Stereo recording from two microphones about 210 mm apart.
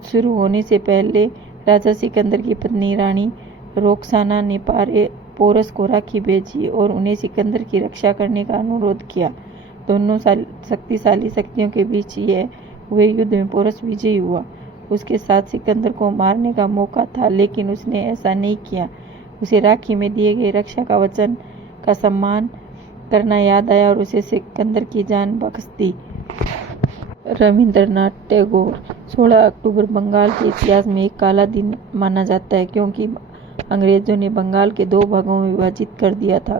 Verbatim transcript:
शुरू होने से पहले राजा सिकंदर की पत्नी रानी रोक्साना ने पारे पोरस को राखी भेजी और उन्हें सिकंदर की रक्षा करने का अनुरोध किया। दोनों शक्तिशाली शक्तियों के बीच यह हुए युद्ध में पोरस विजयी हुआ। उसके साथ सिकंदर को मारने का मौका था, लेकिन उसने ऐसा नहीं किया। उसे राखी में दिए गए रक्षा का वचन का सम्मान करना याद आया और उसे सिकंदर की जान बख्श दी। रविंद्रनाथ टैगोर। सोलह अक्टूबर बंगाल के इतिहास में एक काला दिन माना जाता है, क्योंकि अंग्रेजों ने बंगाल के दो भागों में विभाजित कर दिया था।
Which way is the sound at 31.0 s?
60° right (ahead or behind).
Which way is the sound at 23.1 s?
65° right (ahead or behind).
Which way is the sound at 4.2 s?
65° right (ahead or behind).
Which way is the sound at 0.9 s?
65° right (ahead or behind).